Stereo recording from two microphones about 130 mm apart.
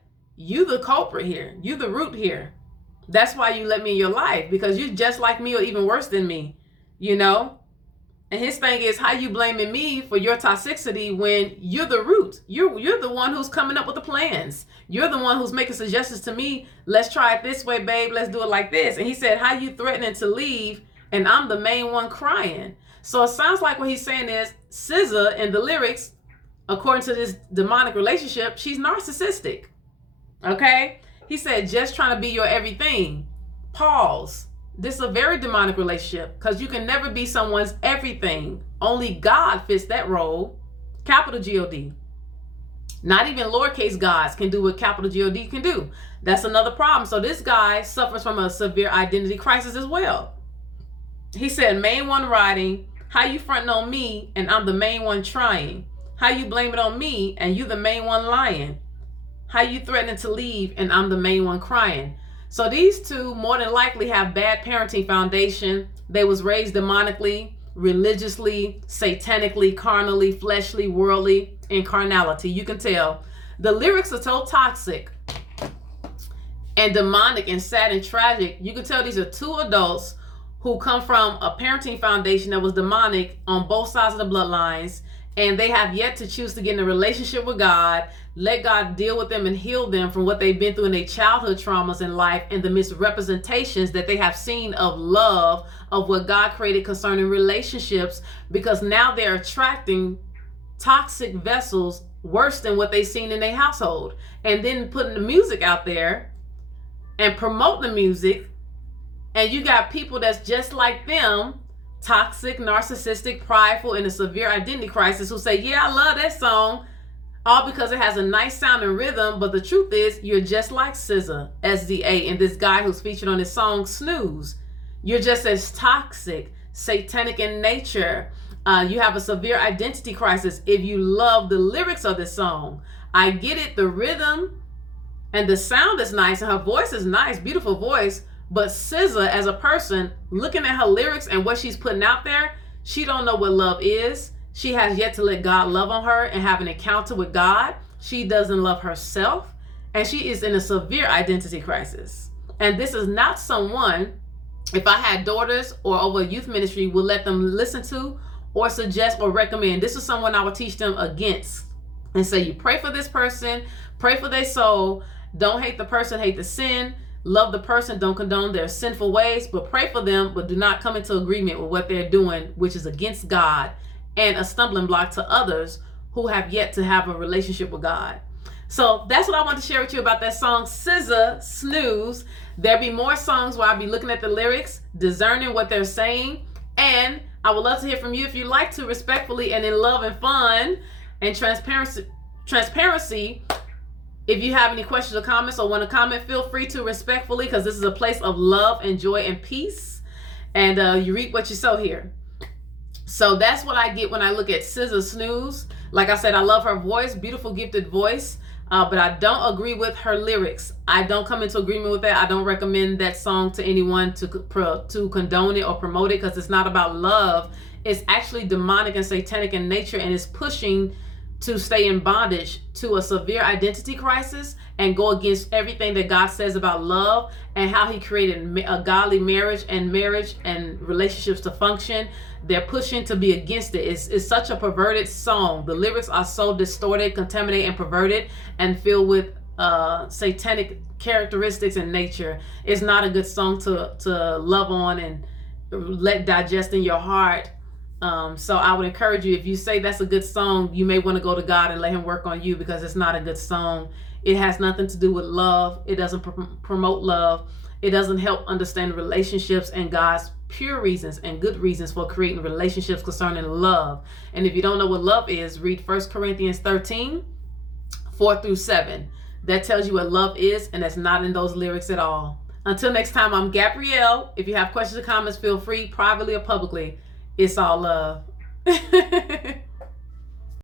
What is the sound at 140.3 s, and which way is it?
Speech, 25° right (ahead or behind).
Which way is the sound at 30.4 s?
15° right (ahead or behind).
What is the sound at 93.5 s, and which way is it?
Speech, 25° right (ahead or behind).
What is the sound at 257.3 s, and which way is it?
Speech, 25° right (ahead or behind).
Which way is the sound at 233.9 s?
25° right (ahead or behind).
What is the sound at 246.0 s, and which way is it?
Speech, 25° right (ahead or behind).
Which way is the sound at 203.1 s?
25° right (ahead or behind).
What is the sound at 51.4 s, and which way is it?
A woman's voice, 15° right (ahead or behind).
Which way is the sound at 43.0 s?
20° right (ahead or behind).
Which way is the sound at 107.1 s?
25° right (ahead or behind).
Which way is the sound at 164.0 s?
25° right (ahead or behind).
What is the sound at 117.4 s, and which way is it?
A woman's voice, 25° right (ahead or behind).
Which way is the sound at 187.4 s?
25° right (ahead or behind).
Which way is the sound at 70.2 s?
25° right (ahead or behind).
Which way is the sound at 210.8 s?
25° right (ahead or behind).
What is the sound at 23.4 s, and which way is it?
Speech, 25° right (ahead or behind).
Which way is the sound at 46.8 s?
25° right (ahead or behind).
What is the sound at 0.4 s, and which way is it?
A woman's voice, 25° right (ahead or behind).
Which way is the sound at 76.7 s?
25° right (ahead or behind).